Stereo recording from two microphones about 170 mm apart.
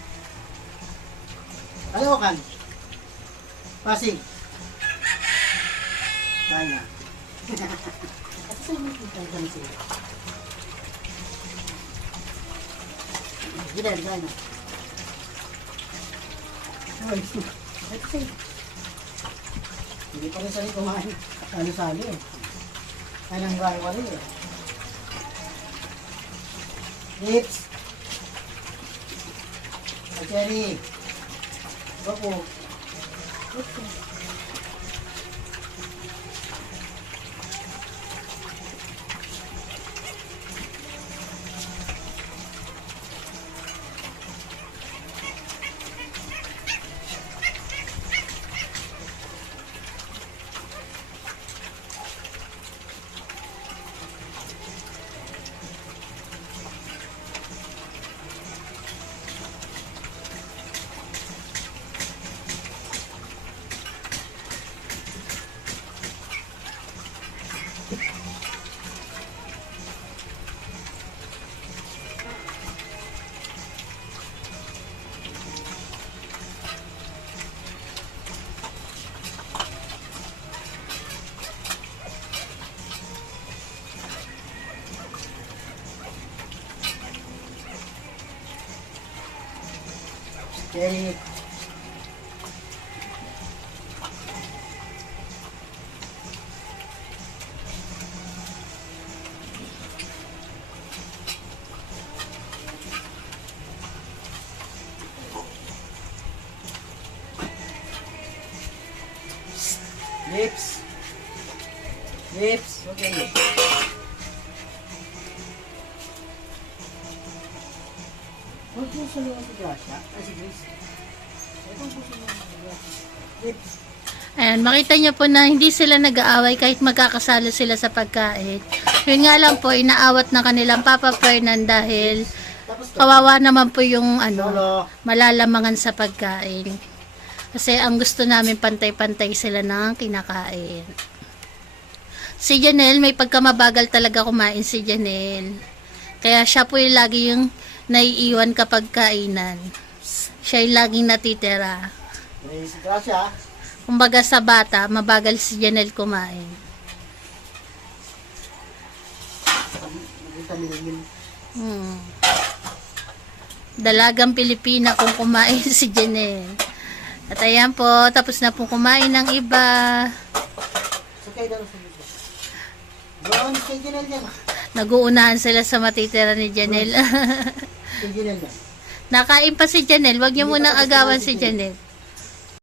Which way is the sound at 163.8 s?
20° left (ahead or behind).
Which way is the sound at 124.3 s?
20° left (ahead or behind).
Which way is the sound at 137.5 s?
20° left (ahead or behind).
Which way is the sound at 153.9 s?
20° left (ahead or behind).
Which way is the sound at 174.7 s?
15° left (ahead or behind).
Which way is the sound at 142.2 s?
20° left (ahead or behind).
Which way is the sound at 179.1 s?
20° left (ahead or behind).